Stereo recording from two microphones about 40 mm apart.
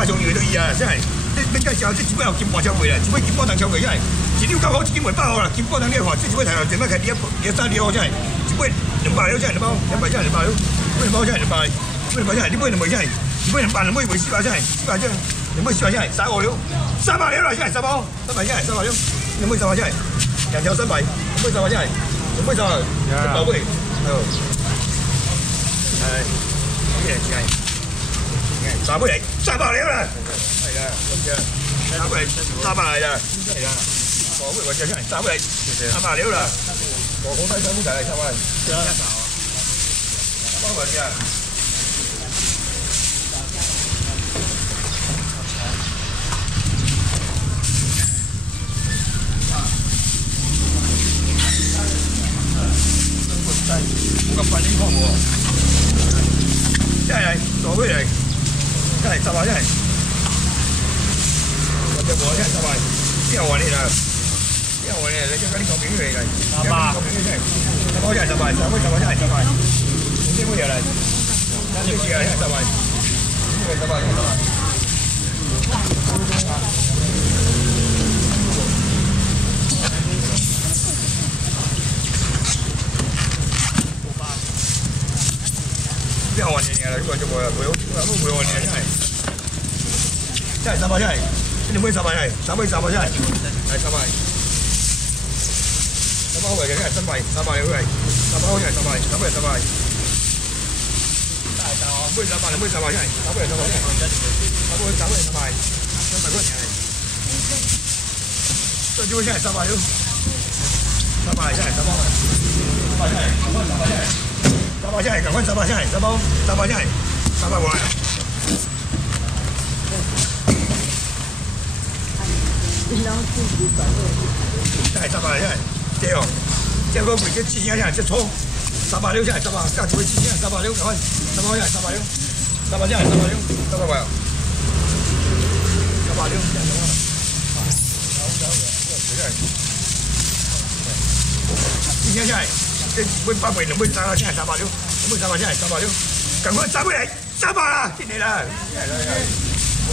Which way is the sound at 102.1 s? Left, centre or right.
Centre.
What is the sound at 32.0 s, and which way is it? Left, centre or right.
Speech, centre.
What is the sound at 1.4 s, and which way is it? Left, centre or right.
Speech, left.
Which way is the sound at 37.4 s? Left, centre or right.
Left.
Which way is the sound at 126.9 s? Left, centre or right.
Centre.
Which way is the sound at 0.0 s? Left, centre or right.
Centre.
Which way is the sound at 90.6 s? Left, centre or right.
Centre.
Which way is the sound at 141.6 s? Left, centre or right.
Centre.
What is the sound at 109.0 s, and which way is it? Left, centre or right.
Speech, centre.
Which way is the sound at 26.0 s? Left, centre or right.
Left.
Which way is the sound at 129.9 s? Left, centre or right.
Centre.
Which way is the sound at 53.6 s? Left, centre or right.
Centre.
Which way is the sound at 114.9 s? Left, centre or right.
Centre.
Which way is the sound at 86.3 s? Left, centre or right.
Centre.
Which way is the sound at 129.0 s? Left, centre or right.
Centre.